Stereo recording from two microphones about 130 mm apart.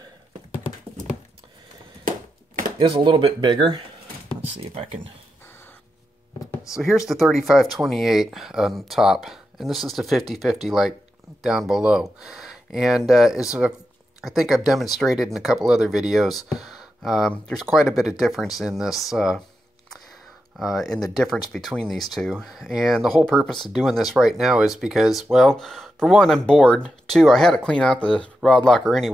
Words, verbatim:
is a little bit bigger. Let's see if I can. So here's the thirty-five twenty-eight on top, and this is the fifty fifty light down below. And uh, as a, I think I've demonstrated in a couple other videos, um, there's quite a bit of difference in this, uh, uh, in the difference between these two. And the whole purpose of doing this right now is because, well, for one, I'm bored. Two, I had to clean out the rod locker anyway.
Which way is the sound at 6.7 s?
5° right (ahead or behind).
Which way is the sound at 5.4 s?
15° left (ahead or behind).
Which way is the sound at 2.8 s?
40° right (ahead or behind).